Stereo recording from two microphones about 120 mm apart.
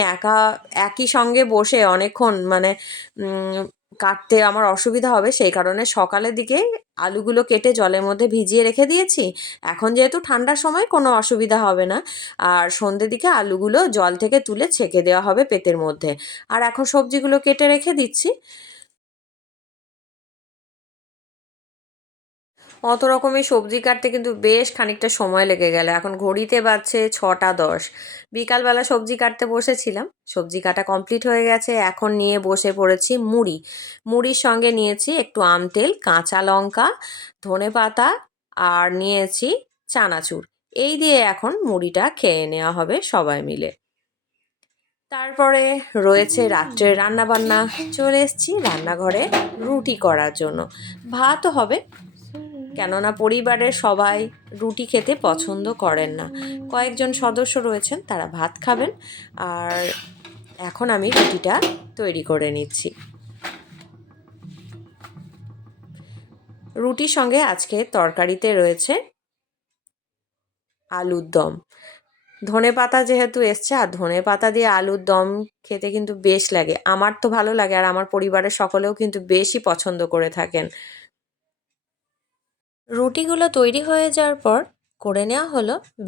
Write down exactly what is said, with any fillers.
একা একই সঙ্গে বসে অনেকক্ষণ মানে কাটতে আমার অসুবিধা হবে, সেই কারণে সকালের দিকে আলুগুলো কেটে জলের মধ্যে ভিজিয়ে রেখে দিয়েছি। এখন যেহেতু ঠান্ডার সময় কোনো অসুবিধা হবে না, আর সন্ধ্যের দিকে আলুগুলো জল থেকে তুলে ছেঁকে দেওয়া হবে পেতের মধ্যে। আর এখন সবজিগুলো কেটে রেখে দিচ্ছি। অত রকমের সবজি কাটতে কিন্তু বেশ খানিকটা সময় লেগে গেল। এখন ঘড়িতে বাজছে ছটা দশ। বিকালবেলা সবজি কাটতে বসেছিলাম, সবজি কাটা কমপ্লিট হয়ে গেছে। এখন নিয়ে বসে পড়েছি মুড়ি। মুড়ির সঙ্গে নিয়েছি একটু আম তেল, কাঁচা লঙ্কা, ধনে পাতা আর নিয়েছি চানাচুর। এই দিয়ে এখন মুড়িটা খেয়ে নেওয়া হবে সবাই মিলে। তারপরে রয়েছে রাত্রের রান্নাবান্না। চলে এসেছি রান্নাঘরে রুটি করার জন্য। ভাতও হবে, কেননা পরিবারের সবাই রুটি খেতে পছন্দ করেন না। কয়েকজন সদস্য রয়েছেন তারা ভাত খাবেন। আর এখন আমি রুটিটা তৈরি করে নিচ্ছি। রুটির সঙ্গে আজকে তরকারিতে রয়েছে আলুর দম। ধনে পাতা যেহেতু এসছে, আর ধনে পাতা দিয়ে আলুর দম খেতে কিন্তু বেশ লাগে। আমার তো ভালো লাগে, আর আমার পরিবারের সকলেও কিন্তু বেশি পছন্দ করে থাকেন। রুটিগুলো তৈরি হয়ে যাওয়ার পর করে নেওয়া হলো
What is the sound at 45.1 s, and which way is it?
Speech, 35° left (ahead or behind).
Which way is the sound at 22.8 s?
25° left (ahead or behind).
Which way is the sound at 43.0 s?
35° left (ahead or behind).